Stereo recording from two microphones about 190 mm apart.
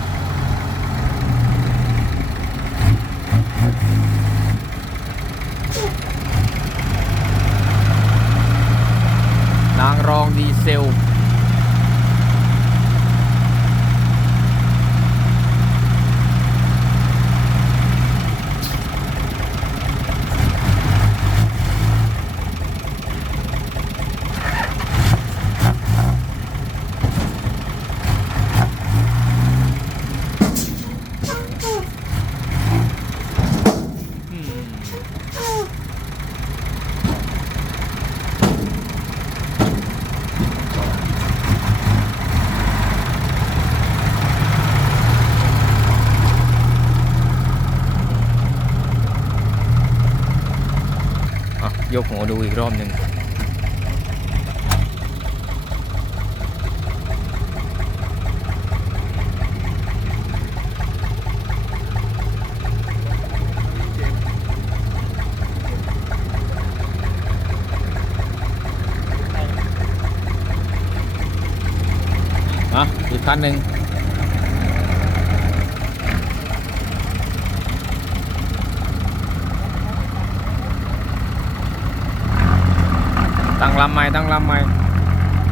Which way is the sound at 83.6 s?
Centre (ahead or behind).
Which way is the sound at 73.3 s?
25° left (ahead or behind).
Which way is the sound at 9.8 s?
5° left (ahead or behind).